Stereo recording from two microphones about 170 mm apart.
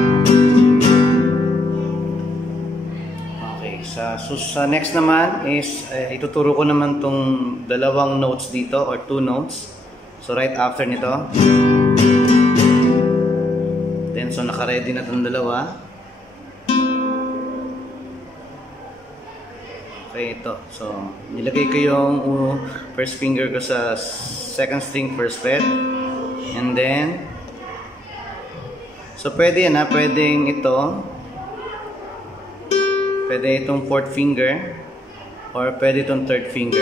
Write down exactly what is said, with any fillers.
Okay, sa, so, sa next naman is uh, ituturo ko naman tong dalawang notes dito or two notes. So right after nito. Then so naka-ready na tong dalawa. Okay, ito. So nilagay ko yung uh, first finger ko sa second string first fret. And then so pwede yan ha, pwedeng ito. Pwede itong fourth finger or pwede itong third finger.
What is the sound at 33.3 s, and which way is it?
Speech, 10° left (ahead or behind).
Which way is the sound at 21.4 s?
5° left (ahead or behind).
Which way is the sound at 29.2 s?
5° left (ahead or behind).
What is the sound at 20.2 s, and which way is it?
Speech, 5° left (ahead or behind).